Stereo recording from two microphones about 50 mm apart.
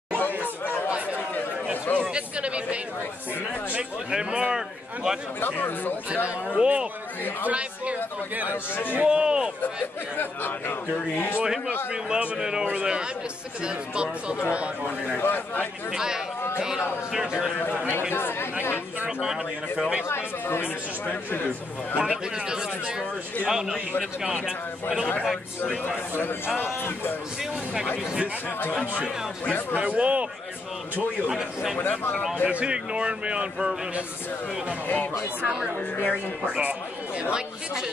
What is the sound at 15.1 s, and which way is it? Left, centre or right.
A man's voice, left.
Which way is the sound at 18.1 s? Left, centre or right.
Left.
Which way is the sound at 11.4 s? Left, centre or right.
Centre.